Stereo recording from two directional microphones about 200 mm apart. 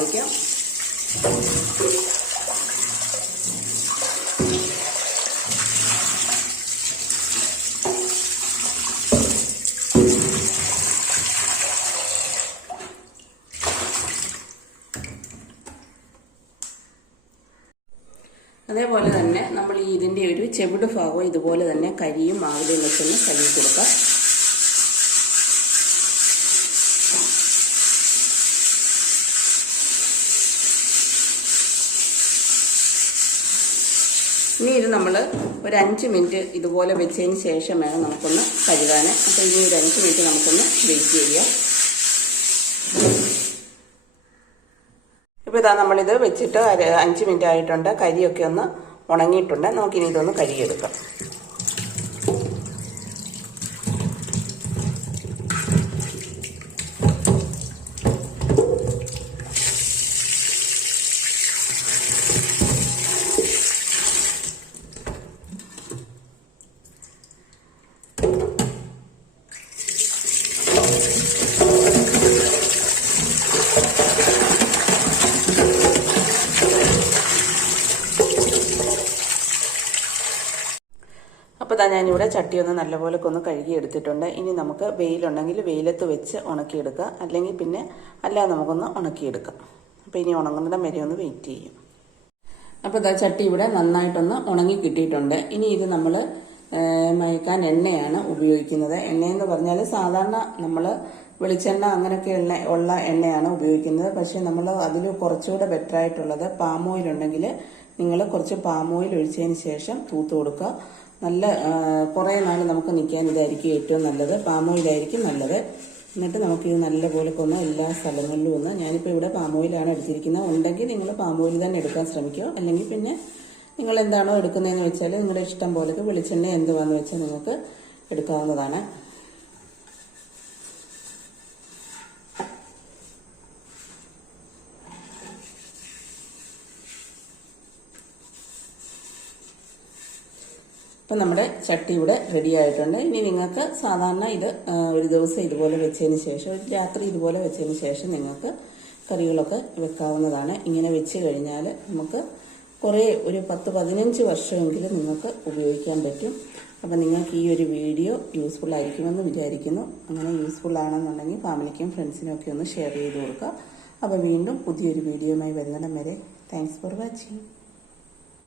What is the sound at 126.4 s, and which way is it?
A woman's voice, 30° left (ahead or behind).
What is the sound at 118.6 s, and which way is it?
A woman's voice, 30° left (ahead or behind).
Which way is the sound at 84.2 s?
5° right (ahead or behind).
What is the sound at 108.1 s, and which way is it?
Speech, 15° left (ahead or behind).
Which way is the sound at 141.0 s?
25° left (ahead or behind).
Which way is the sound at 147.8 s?
30° left (ahead or behind).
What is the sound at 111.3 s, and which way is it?
A woman's voice, 15° left (ahead or behind).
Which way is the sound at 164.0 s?
15° left (ahead or behind).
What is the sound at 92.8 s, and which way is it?
A woman's voice, 15° left (ahead or behind).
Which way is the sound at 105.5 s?
15° left (ahead or behind).